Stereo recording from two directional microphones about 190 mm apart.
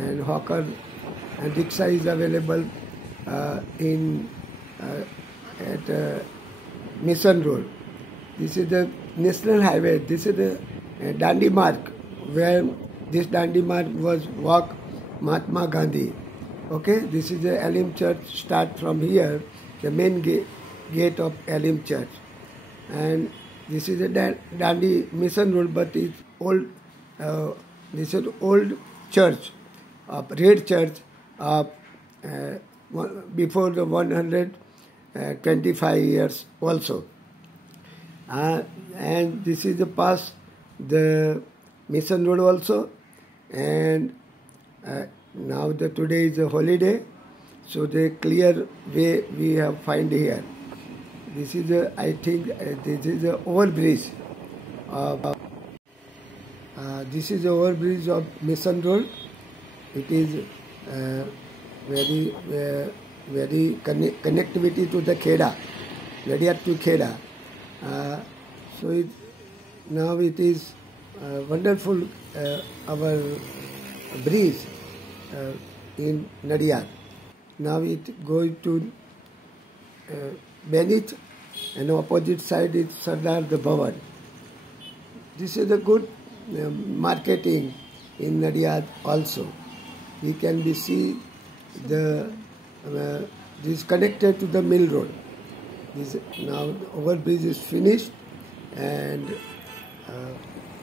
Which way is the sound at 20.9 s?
10° right (ahead or behind).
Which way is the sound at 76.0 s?
15° right (ahead or behind).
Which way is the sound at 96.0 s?
15° right (ahead or behind).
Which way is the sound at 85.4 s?
15° right (ahead or behind).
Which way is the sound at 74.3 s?
15° right (ahead or behind).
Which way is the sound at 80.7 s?
15° right (ahead or behind).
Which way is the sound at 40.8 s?
10° right (ahead or behind).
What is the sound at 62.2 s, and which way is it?
Speech, 20° right (ahead or behind).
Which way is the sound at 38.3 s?
10° right (ahead or behind).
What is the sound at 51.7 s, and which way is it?
Speech, 10° right (ahead or behind).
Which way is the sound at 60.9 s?
15° right (ahead or behind).